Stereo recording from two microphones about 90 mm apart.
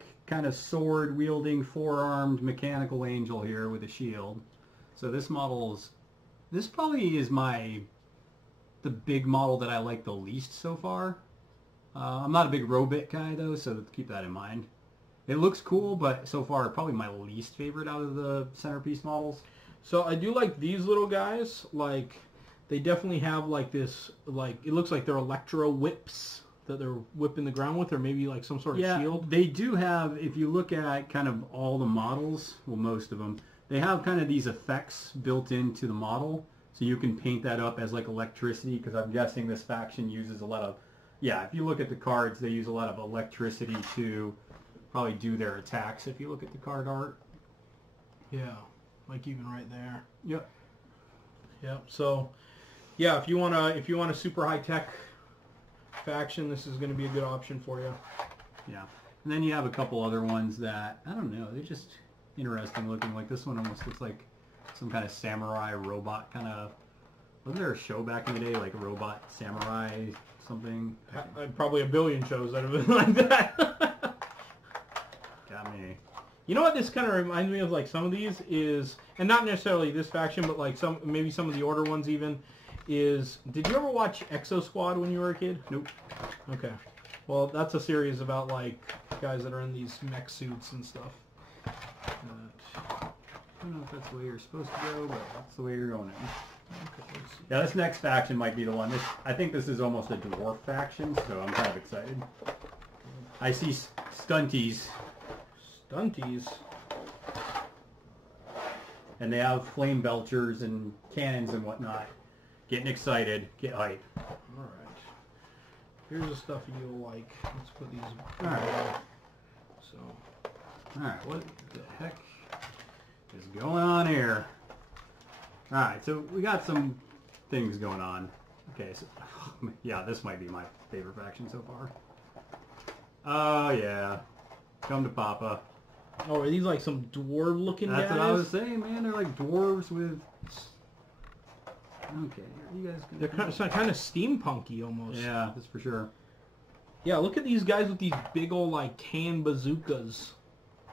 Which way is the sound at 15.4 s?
15° right (ahead or behind).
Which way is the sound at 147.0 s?
5° left (ahead or behind).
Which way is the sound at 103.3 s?
20° right (ahead or behind).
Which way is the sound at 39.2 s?
20° right (ahead or behind).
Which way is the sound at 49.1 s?
10° left (ahead or behind).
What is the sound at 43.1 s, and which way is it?
Speech, 25° right (ahead or behind).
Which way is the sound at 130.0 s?
20° right (ahead or behind).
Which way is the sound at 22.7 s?
15° left (ahead or behind).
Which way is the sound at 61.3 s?
15° right (ahead or behind).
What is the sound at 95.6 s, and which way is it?
Speech, 20° right (ahead or behind).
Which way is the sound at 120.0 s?
5° left (ahead or behind).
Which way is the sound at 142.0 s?
25° right (ahead or behind).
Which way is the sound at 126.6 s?
20° right (ahead or behind).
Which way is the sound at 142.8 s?
20° right (ahead or behind).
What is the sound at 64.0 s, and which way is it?
Speech, 15° right (ahead or behind).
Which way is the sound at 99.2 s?
25° right (ahead or behind).